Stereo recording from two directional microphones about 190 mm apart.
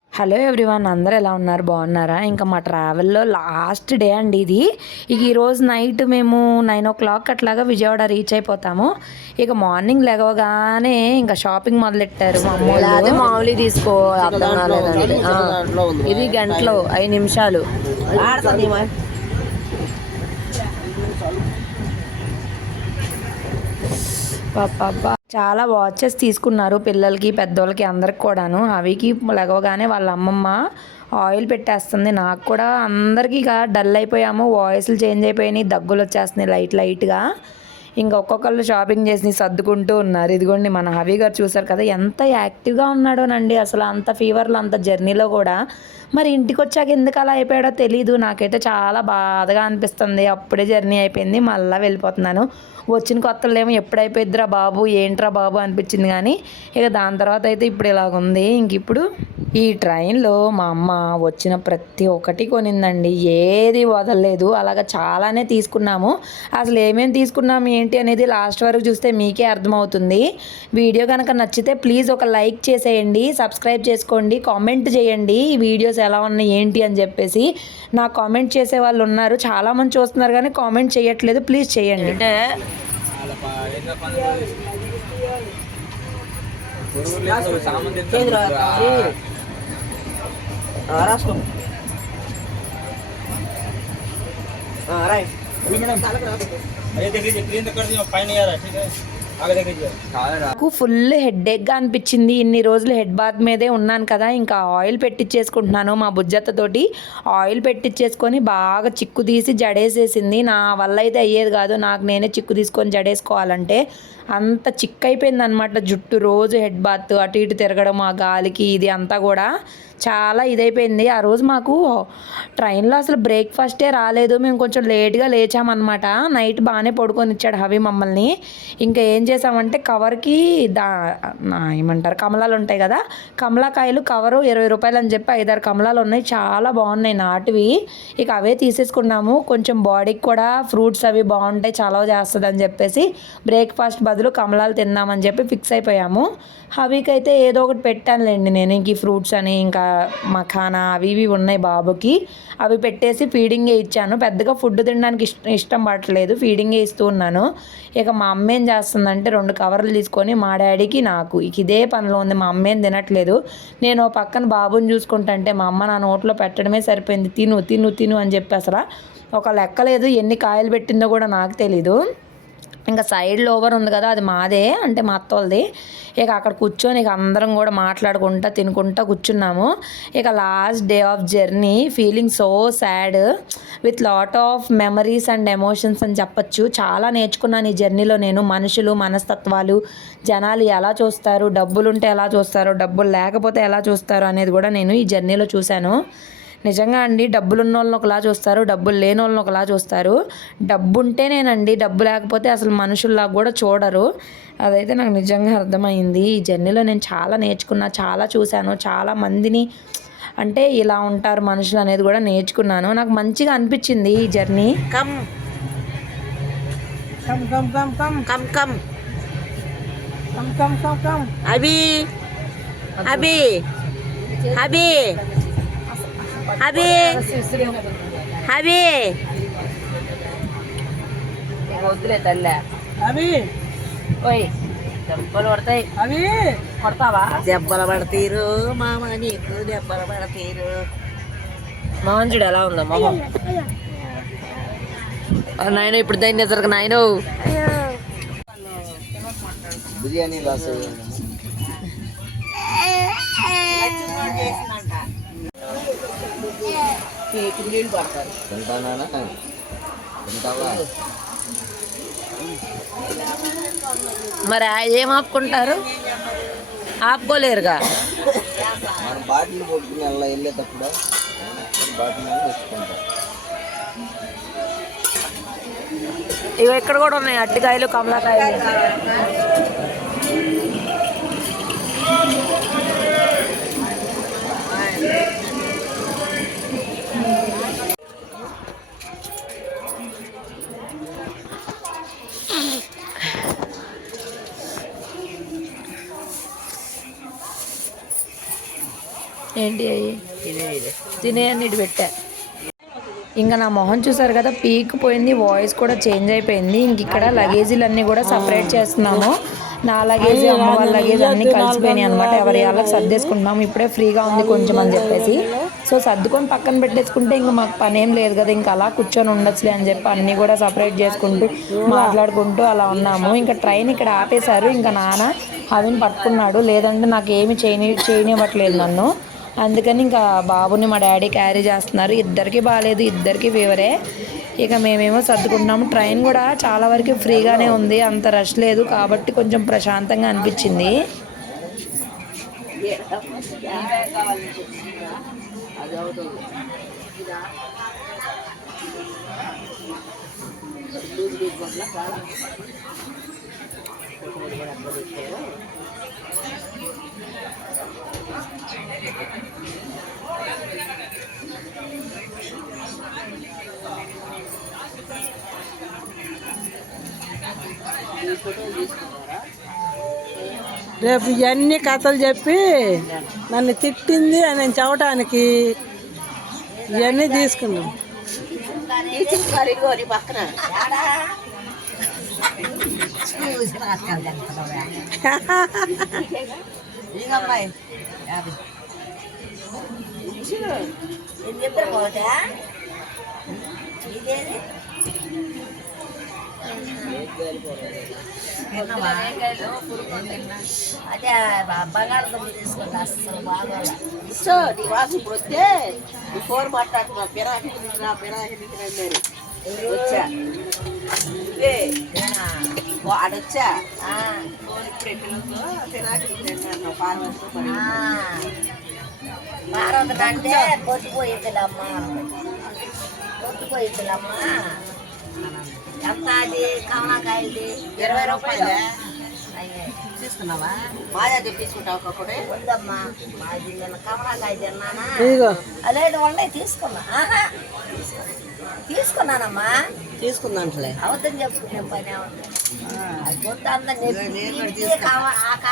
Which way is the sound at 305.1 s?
40° left (ahead or behind).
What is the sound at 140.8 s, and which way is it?
A woman's voice, 40° left (ahead or behind).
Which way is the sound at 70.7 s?
45° left (ahead or behind).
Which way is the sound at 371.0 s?
Centre (ahead or behind).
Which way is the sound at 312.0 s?
35° left (ahead or behind).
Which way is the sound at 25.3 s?
45° left (ahead or behind).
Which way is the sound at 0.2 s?
40° left (ahead or behind).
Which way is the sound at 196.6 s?
55° left (ahead or behind).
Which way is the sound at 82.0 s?
10° left (ahead or behind).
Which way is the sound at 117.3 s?
45° left (ahead or behind).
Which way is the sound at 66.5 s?
45° left (ahead or behind).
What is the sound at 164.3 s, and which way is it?
A woman's voice, 35° left (ahead or behind).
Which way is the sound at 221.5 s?
10° right (ahead or behind).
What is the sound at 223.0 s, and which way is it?
Speech, 5° right (ahead or behind).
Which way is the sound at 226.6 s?
Centre (ahead or behind).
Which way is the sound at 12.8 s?
20° left (ahead or behind).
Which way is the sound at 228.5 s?
5° left (ahead or behind).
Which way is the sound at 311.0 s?
10° right (ahead or behind).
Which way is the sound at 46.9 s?
40° left (ahead or behind).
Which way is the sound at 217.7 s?
Centre (ahead or behind).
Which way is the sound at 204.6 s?
55° left (ahead or behind).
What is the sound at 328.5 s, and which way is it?
A woman's voice, 25° left (ahead or behind).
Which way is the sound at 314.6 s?
25° left (ahead or behind).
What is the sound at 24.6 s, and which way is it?
Speech, 10° left (ahead or behind).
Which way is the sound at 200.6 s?
55° left (ahead or behind).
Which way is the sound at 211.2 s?
40° left (ahead or behind).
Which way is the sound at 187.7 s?
40° left (ahead or behind).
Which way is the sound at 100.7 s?
45° left (ahead or behind).